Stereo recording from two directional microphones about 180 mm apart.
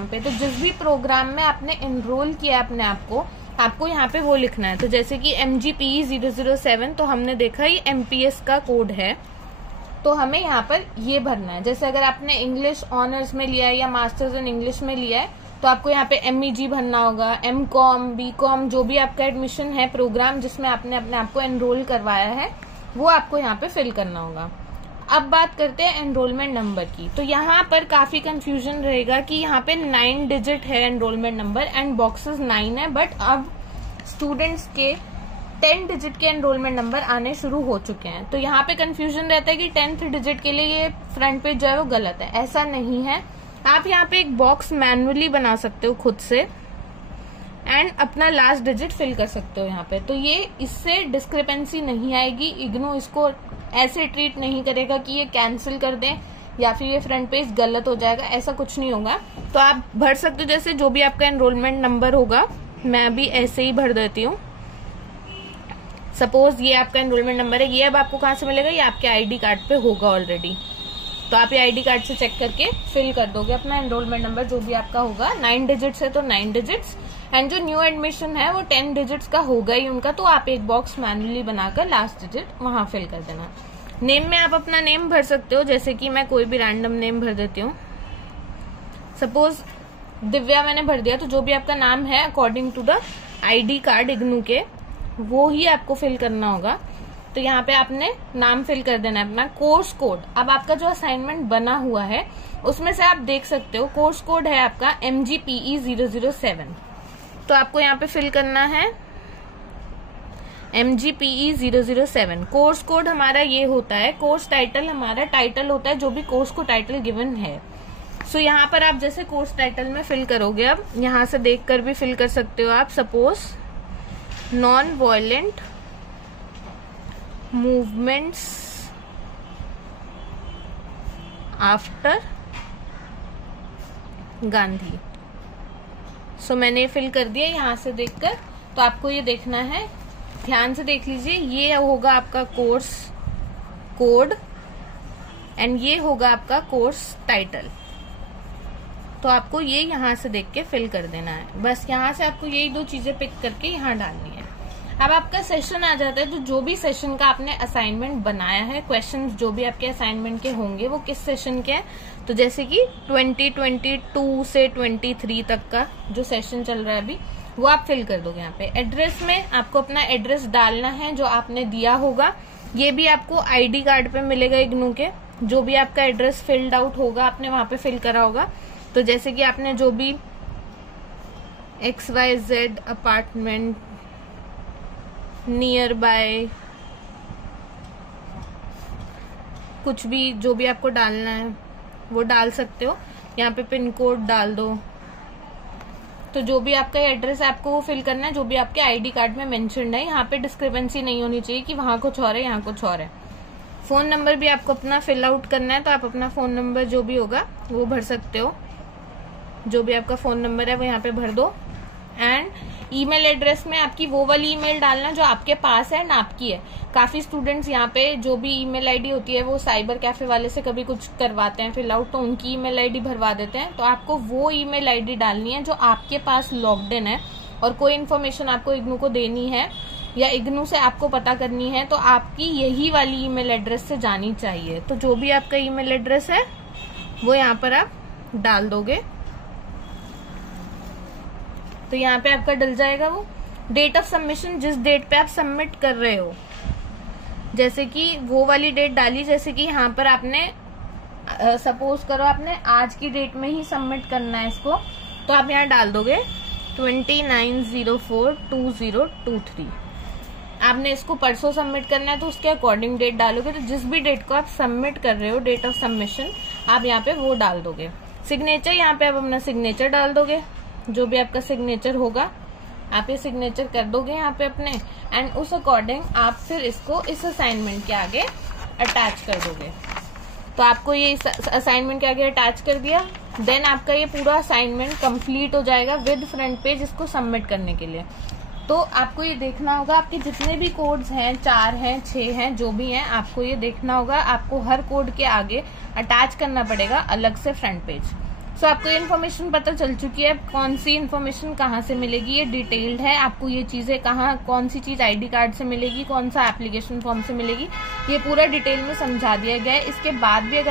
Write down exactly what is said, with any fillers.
पे। तो जिस भी प्रोग्राम में आपने एनरोल किया अपने आप को, आपको यहाँ पे वो लिखना है। तो जैसे कि M G P E zero zero seven, तो हमने देखा ये एम पी एस का कोड है, तो हमें यहाँ पर ये भरना है। जैसे अगर आपने इंग्लिश ऑनर्स में लिया है या मास्टर्स इन इंग्लिश में लिया है, तो आपको यहाँ पे एम ई जी भरना होगा, एम कॉम, बी कॉम, जो भी आपका एडमिशन है, प्रोग्राम जिसमें आपने अपने आप को एनरोल करवाया है, वो आपको यहाँ पे फिल करना होगा। अब बात करते हैं एनरोलमेंट नंबर की। तो यहाँ पर काफी कंफ्यूजन रहेगा कि यहाँ पे नाइन डिजिट है enrolment number and boxes nine है, बट अब स्टूडेंट्स के टेन डिजिट के एनरोलमेंट नंबर आने शुरू हो चुके हैं। तो यहाँ पे कंफ्यूजन रहता है कि टेंथ डिजिट के लिए ये फ्रंट पेज जो है वो गलत है। ऐसा नहीं है, आप यहाँ पे एक बॉक्स मैनुअली बना सकते हो खुद से एंड अपना लास्ट डिजिट फिल कर सकते हो यहाँ पे। तो ये इससे डिस्क्रिपेंसी नहीं आएगी, इग्नू इसको ऐसे ट्रीट नहीं करेगा कि ये कैंसिल कर दें या फिर ये फ्रंट पेज गलत हो जाएगा, ऐसा कुछ नहीं होगा। तो आप भर सकते हो जैसे जो भी आपका एनरोलमेंट नंबर होगा। मैं अभी ऐसे ही भर देती हूँ। सपोज ये आपका एनरोलमेंट नंबर है, ये अब आपको कहाँ से मिलेगा, ये आपके आईडी कार्ड पे होगा ऑलरेडी। तो आप ये आईडी कार्ड से चेक करके फिल कर दोगे अपना एनरोलमेंट नंबर जो भी आपका होगा। नाइन डिजिट्स है तो नाइन डिजिट्स, एंड जो न्यू एडमिशन है वो टेन डिजिट्स का होगा ही उनका, तो आप एक बॉक्स मैनुअली बनाकर लास्ट डिजिट वहां फिल कर देना। नेम में आप अपना नेम भर सकते हो, जैसे कि मैं कोई भी रैंडम नेम भर देती हूँ। सपोज दिव्या मैंने भर दिया, तो जो भी आपका नाम है according to the ID card IGNOU के, वो ही आपको फिल करना होगा। तो यहाँ पे आपने नाम फिल कर देना है अपना। कोर्स कोड, अब आपका जो असाइनमेंट बना हुआ है उसमें से आप देख सकते हो कोर्स कोड है आपका M G P E zero zero seven. तो आपको यहाँ पे फिल करना है M G P E zero zero seven. Course code हमारा ये होता है। कोर्स टाइटल हमारा टाइटल होता है जो भी कोर्स को टाइटल गिवन है। सो so, यहाँ पर आप जैसे कोर्स टाइटल में फिल करोगे, अब यहाँ से देखकर भी फिल कर सकते हो आप। Suppose non violent movements after Gandhi. सो so, मैंने फिल कर दिया यहाँ से देखकर। तो आपको ये देखना है, ध्यान से देख लीजिए, ये होगा आपका कोर्स कोड एंड ये होगा आपका कोर्स टाइटल। तो आपको ये यहाँ से देख के फिल कर देना है। बस यहाँ से आपको यही दो चीजें पिक करके यहाँ डालनी है। अब आपका सेशन आ जाता है। तो जो भी सेशन का आपने असाइनमेंट बनाया है, क्वेश्चंस जो भी आपके असाइनमेंट के होंगे वो किस सेशन के हैं तो जैसे कि ट्वेंटी ट्वेंटी टू से ट्वेंटी थ्री तक का जो सेशन चल रहा है अभी, वो आप फिल कर दोगे यहाँ पे। एड्रेस में आपको अपना एड्रेस डालना है जो आपने दिया होगा। ये भी आपको आईडी कार्ड पे मिलेगा इग्नू के, जो भी आपका एड्रेस फिल्ड आउट होगा आपने वहां पे फिल करा होगा। तो जैसे कि आपने जो भी x Y Z apartment near by कुछ भी जो भी आपको डालना है वो डाल सकते हो। यहाँ पे पिन कोड डाल दो। तो जो भी आपका एड्रेस है आपको वो फिल करना है जो भी आपके आईडी कार्ड में मेंशन्ड है। यहाँ पे डिस्क्रिपेंसी नहीं होनी चाहिए कि वहां कुछ और है यहाँ कुछ और है। फोन नंबर भी आपको अपना फिल आउट करना है, तो आप अपना फोन नंबर जो भी होगा वो भर सकते हो। जो भी आपका फोन नंबर है वो यहाँ पे भर दो। एंड ईमेल एड्रेस में आपकी वो वाली ईमेल डालना जो आपके पास है एंड आपकी है। काफी स्टूडेंट्स यहाँ पे जो भी ईमेल आईडी होती है वो साइबर कैफे वाले से कभी कुछ करवाते हैं फिल आउट, तो उनकी ईमेल आईडी भरवा देते हैं। तो आपको वो ईमेल आईडी डालनी है जो आपके पास लॉग्ड इन है, और कोई इन्फॉर्मेशन आपको इग्नू को देनी है या इग्नू से आपको पता करनी है तो आपकी यही वाली ईमेल एड्रेस से जानी चाहिए। तो जो भी आपका ईमेल एड्रेस है वो यहाँ पर आप डाल दोगे, तो यहाँ पे आपका डल जाएगा वो। डेट ऑफ सबमिशन, जिस डेट पे आप सबमिट कर रहे हो, जैसे कि वो वाली डेट डाली। जैसे कि यहाँ पर आपने सपोज करो आपने आज की डेट में ही सबमिट करना है इसको, तो आप यहाँ डाल दोगे twenty nine zero four to zero to three. आपने इसको परसों सबमिट करना है तो उसके अकॉर्डिंग डेट डालोगे। तो जिस भी डेट को आप सबमिट कर रहे हो, डेट ऑफ सबमिशन, आप यहाँ पे वो डाल दोगे। सिग्नेचर, यहाँ पे आप अपना सिग्नेचर डाल दोगे। जो भी आपका सिग्नेचर होगा आप ये सिग्नेचर कर दोगे यहाँ पे अपने, एंड उस अकॉर्डिंग आप फिर इसको इस असाइनमेंट के आगे अटैच कर दोगे। तो आपको ये असाइनमेंट के आगे अटैच कर दिया, देन आपका ये पूरा असाइनमेंट कंप्लीट हो जाएगा विद फ्रंट पेज इसको सबमिट करने के लिए। तो आपको ये देखना होगा आपके जितने भी कोड्स हैं, चार हैं, छह हैं, जो भी हैं, आपको ये देखना होगा। आपको हर कोड के आगे अटैच करना पड़ेगा अलग से फ्रंट पेज। सो so, आपको ये इन्फॉर्मेशन पता चल चुकी है कौन सी इन्फॉर्मेशन कहाँ से मिलेगी, ये डिटेल्ड है। आपको ये चीजें कहाँ, कौन सी चीज आईडी कार्ड से मिलेगी, कौन सा एप्लीकेशन फॉर्म से मिलेगी, ये पूरा डिटेल में समझा दिया गया है। इसके बाद भी अगर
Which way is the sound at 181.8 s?
55° right (ahead or behind).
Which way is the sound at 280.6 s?
30° right (ahead or behind).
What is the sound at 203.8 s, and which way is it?
A woman's voice, 45° right (ahead or behind).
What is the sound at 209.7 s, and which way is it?
A woman's voice, 45° right (ahead or behind).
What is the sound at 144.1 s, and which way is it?
A woman's voice, 50° right (ahead or behind).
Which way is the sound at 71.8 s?
35° right (ahead or behind).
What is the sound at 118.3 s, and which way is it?
A woman's voice, 45° right (ahead or behind).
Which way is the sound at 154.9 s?
30° right (ahead or behind).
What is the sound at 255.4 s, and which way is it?
A woman's voice, 50° right (ahead or behind).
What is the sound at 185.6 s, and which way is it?
A woman's voice, 50° right (ahead or behind).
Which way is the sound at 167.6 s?
35° right (ahead or behind).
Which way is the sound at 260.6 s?
40° right (ahead or behind).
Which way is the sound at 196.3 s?
30° right (ahead or behind).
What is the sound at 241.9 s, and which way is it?
A woman's voice, 40° right (ahead or behind).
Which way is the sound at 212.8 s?
30° right (ahead or behind).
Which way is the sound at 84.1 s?
40° right (ahead or behind).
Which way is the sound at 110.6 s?
60° right (ahead or behind).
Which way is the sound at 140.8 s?
35° right (ahead or behind).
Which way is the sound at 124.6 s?
70° right (ahead or behind).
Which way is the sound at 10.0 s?
20° right (ahead or behind).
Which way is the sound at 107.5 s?
55° right (ahead or behind).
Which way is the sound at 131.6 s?
70° right (ahead or behind).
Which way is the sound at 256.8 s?
75° right (ahead or behind).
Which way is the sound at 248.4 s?
50° right (ahead or behind).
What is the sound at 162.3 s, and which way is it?
A woman's voice, 50° right (ahead or behind).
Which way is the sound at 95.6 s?
35° right (ahead or behind).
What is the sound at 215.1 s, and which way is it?
A woman's voice, 30° right (ahead or behind).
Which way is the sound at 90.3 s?
25° right (ahead or behind).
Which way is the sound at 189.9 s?
55° right (ahead or behind).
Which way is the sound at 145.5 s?
45° right (ahead or behind).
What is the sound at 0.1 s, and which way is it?
A woman's voice, 25° right (ahead or behind).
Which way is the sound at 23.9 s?
25° right (ahead or behind).